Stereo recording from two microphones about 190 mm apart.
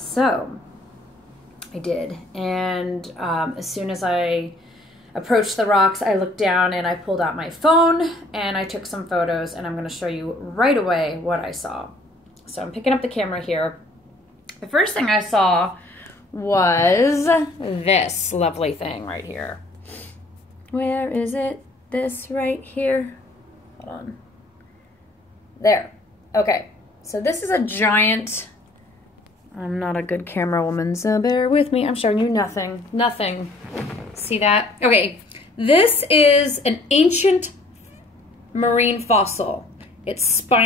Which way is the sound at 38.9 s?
35° left (ahead or behind).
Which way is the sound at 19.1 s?
15° left (ahead or behind).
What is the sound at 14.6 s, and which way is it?
Speech, centre (ahead or behind).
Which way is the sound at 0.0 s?
Centre (ahead or behind).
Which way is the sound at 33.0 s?
30° left (ahead or behind).